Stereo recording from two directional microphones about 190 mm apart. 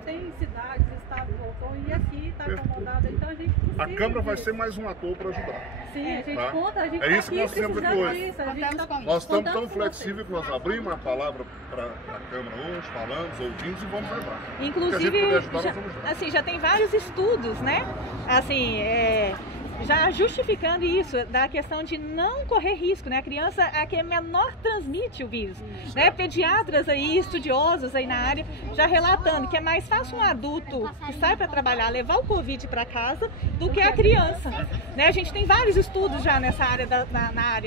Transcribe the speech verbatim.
tem cidades, estados voltou e aqui está acomodado, então a gente precisa. A Câmara vai ser mais um ator para ajudar. Sim, a gente tá? conta, a gente é isso que nós temos aqui hoje. Tá, nós estamos tão flexíveis que nós abrimos a palavra para a Câmara hoje, falamos, ouvimos e vamos levar. Inclusive, ajudar, já, assim, já tem vários estudos, né? Assim, é, já justificando isso, da questão de não correr risco, né? A criança é a que menor transmite o vírus, isso, né? Pediatras aí, estudiosos aí na área, já relatando que é mais fácil um adulto que sai para trabalhar levar o Covid para casa do que a criança, né? A gente tem vários estudos já nessa área, da, na, na área.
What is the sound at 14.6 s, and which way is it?
Speech, 65° left (ahead or behind).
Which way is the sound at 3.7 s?
5° right (ahead or behind).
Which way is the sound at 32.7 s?
40° left (ahead or behind).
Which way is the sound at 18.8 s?
65° left (ahead or behind).